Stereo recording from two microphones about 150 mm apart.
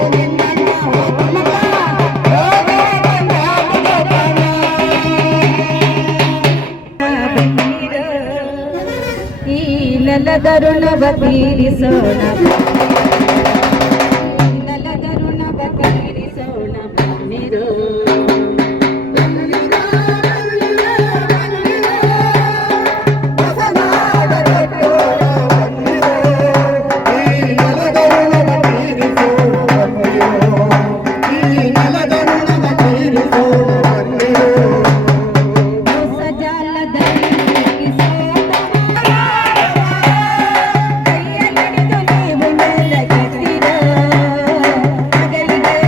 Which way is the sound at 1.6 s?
Centre (ahead or behind).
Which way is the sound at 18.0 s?
90° left.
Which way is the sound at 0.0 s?
35° right (ahead or behind).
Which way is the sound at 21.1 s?
65° left (ahead or behind).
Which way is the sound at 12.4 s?
25° left (ahead or behind).